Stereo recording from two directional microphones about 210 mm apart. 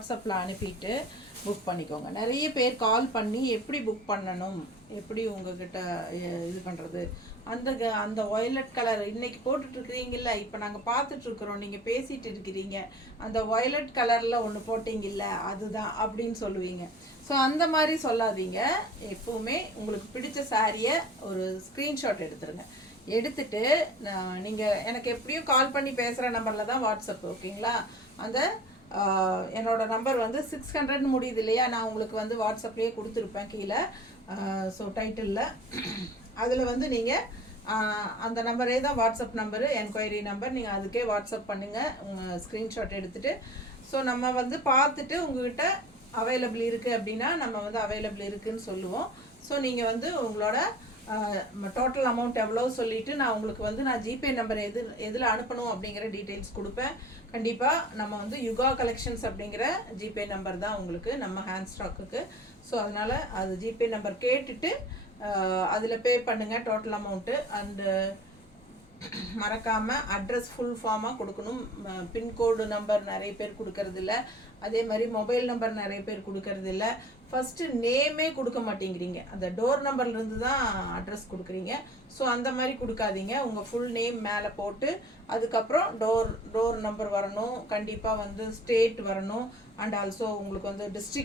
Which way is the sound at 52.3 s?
15° left (ahead or behind).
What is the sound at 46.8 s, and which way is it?
A woman's voice, 15° left (ahead or behind).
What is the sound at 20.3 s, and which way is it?
A woman's voice, 15° left (ahead or behind).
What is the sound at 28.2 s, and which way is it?
Speech, 20° left (ahead or behind).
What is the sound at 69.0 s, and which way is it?
A woman's voice, 15° left (ahead or behind).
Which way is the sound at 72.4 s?
15° left (ahead or behind).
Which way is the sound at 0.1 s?
20° left (ahead or behind).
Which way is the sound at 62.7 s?
15° left (ahead or behind).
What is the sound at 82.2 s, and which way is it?
A woman's voice, 15° left (ahead or behind).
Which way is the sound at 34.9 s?
15° left (ahead or behind).